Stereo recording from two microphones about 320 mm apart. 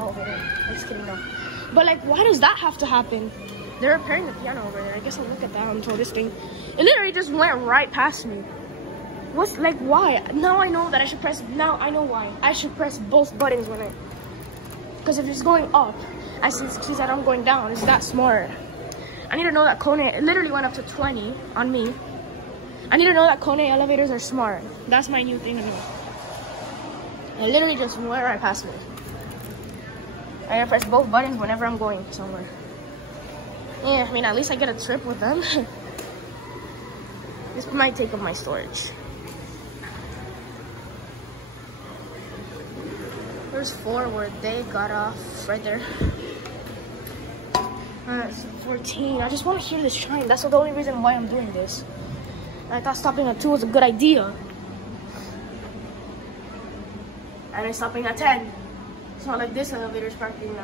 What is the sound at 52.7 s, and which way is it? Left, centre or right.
A woman's voice, centre.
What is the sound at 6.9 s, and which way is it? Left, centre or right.
A woman's voice, centre.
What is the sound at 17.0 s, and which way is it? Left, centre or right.
A woman's voice, centre.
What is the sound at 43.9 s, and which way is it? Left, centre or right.
A woman's voice, centre.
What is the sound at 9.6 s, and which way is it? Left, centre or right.
A woman's voice, centre.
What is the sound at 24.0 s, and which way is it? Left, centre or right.
A woman's voice, centre.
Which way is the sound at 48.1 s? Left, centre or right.
Centre.